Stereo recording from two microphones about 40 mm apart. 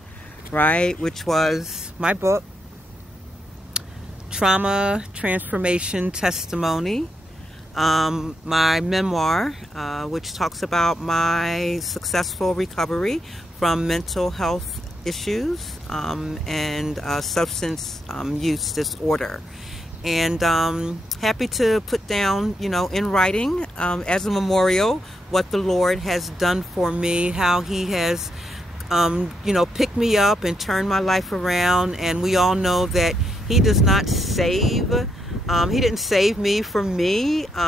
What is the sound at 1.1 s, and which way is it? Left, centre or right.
Speech, centre.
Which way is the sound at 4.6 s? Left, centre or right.
Right.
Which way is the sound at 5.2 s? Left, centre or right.
Right.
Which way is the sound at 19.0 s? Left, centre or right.
Centre.